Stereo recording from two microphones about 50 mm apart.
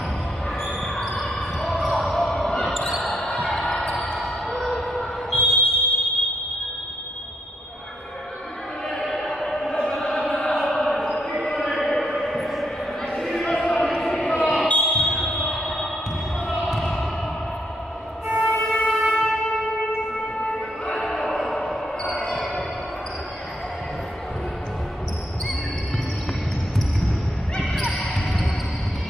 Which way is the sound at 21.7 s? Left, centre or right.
Centre.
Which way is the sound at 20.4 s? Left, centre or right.
Centre.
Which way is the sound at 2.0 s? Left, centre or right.
Centre.